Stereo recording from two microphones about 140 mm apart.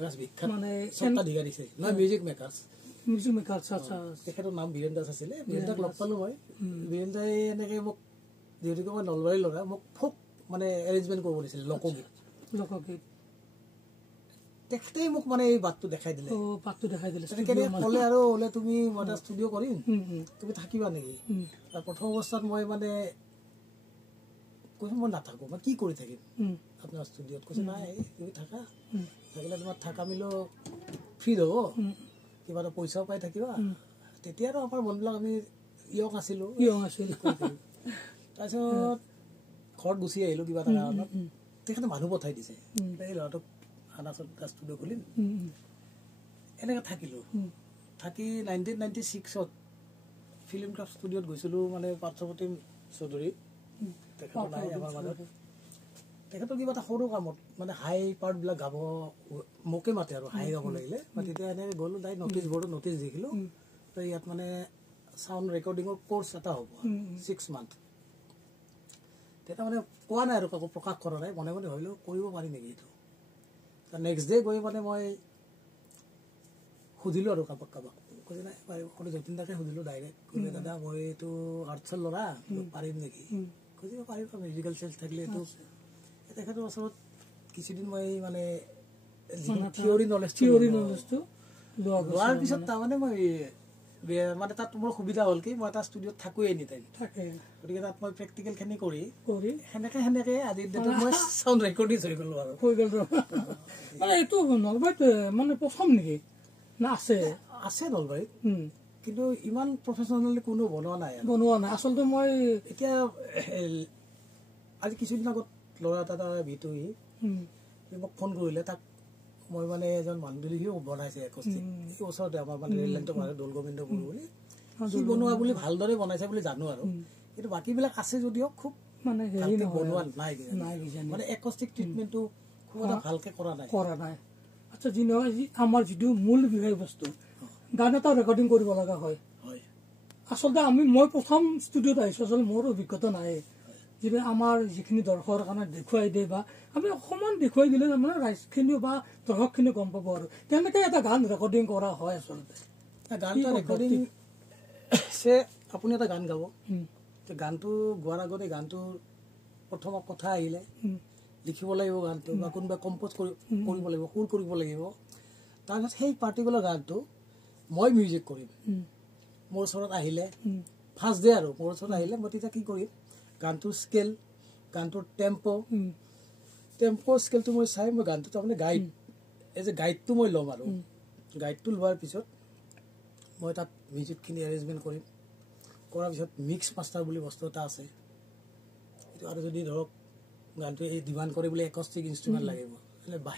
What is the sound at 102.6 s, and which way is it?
Speech, 25° left (ahead or behind).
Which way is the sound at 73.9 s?
30° right (ahead or behind).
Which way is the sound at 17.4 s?
25° right (ahead or behind).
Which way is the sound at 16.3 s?
30° left (ahead or behind).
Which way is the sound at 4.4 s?
35° right (ahead or behind).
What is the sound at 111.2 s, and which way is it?
A man's voice, 25° left (ahead or behind).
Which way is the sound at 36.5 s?
30° left (ahead or behind).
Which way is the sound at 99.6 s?
10° left (ahead or behind).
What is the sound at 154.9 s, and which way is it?
Speech, 5° right (ahead or behind).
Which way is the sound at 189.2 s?
35° right (ahead or behind).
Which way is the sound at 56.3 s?
15° right (ahead or behind).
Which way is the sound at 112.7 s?
40° right (ahead or behind).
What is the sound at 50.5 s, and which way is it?
Speech, 10° left (ahead or behind).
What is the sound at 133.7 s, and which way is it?
A man's voice, 20° left (ahead or behind).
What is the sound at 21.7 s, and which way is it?
Speech, 25° right (ahead or behind).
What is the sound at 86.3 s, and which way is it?
Speech, 20° right (ahead or behind).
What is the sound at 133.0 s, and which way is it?
Speech, 35° right (ahead or behind).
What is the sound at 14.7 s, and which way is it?
Speech, 30° right (ahead or behind).